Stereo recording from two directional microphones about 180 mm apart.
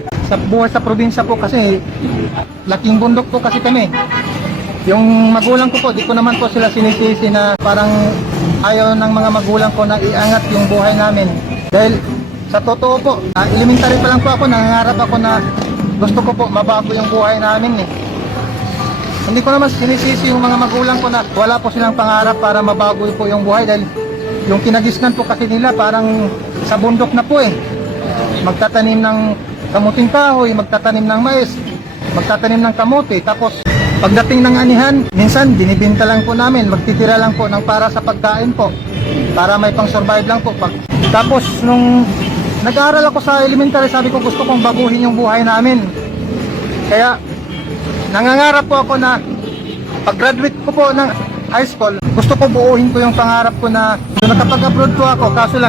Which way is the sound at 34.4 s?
15° right (ahead or behind).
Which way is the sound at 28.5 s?
20° right (ahead or behind).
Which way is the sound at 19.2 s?
20° right (ahead or behind).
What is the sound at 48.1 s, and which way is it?
A man's voice, centre (ahead or behind).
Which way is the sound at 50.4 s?
15° right (ahead or behind).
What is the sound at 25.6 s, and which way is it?
Speech, 15° right (ahead or behind).